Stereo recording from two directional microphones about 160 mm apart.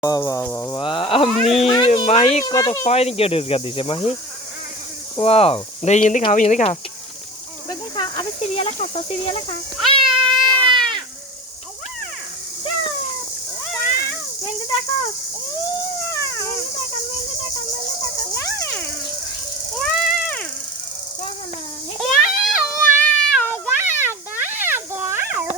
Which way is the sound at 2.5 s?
25° left (ahead or behind).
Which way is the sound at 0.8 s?
30° left (ahead or behind).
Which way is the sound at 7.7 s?
30° left (ahead or behind).